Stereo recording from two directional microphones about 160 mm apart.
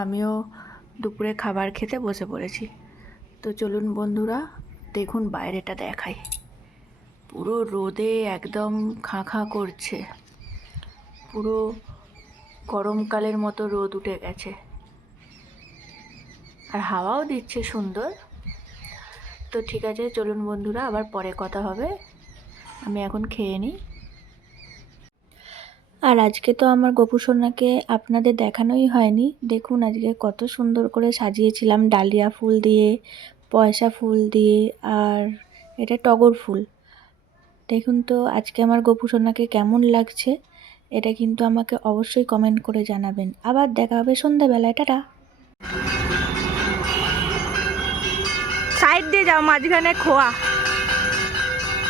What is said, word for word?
আমিও দুপুরে খাবার খেতে বসে পড়েছি। তো চলুন বন্ধুরা দেখুন বাইরেটা দেখাই। পুরো রোদে একদম খাঁ খাঁ করছে, পুরো গরমকালের মতো রোদ উঠে গেছে, আর হাওয়াও দিচ্ছে সুন্দর। তো ঠিক আছে চলুন বন্ধুরা আবার পরে কথা হবে, আমি এখন খেয়ে নিই। আর আজকে তো আমার গোপুসোনাকে আপনাদের দেখানোই হয়নি। দেখুন আজকে কত সুন্দর করে সাজিয়েছিলাম ডালিয়া ফুল দিয়ে, পয়সা ফুল দিয়ে, আর এটা টগর ফুল। দেখুন তো আজকে আমার গোপুসোনাকে কেমন লাগছে, এটা কিন্তু আমাকে অবশ্যই কমেন্ট করে জানাবেন। আবার দেখা হবে সন্ধ্যাবেলায়, টাটা। সাইড দিয়ে যাও, মাঝখানে খোয়া।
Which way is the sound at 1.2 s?
10° left (ahead or behind).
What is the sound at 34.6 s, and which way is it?
Speech, 30° right (ahead or behind).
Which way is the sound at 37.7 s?
30° right (ahead or behind).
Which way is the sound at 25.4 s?
40° right (ahead or behind).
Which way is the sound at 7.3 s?
10° right (ahead or behind).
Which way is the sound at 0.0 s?
25° left (ahead or behind).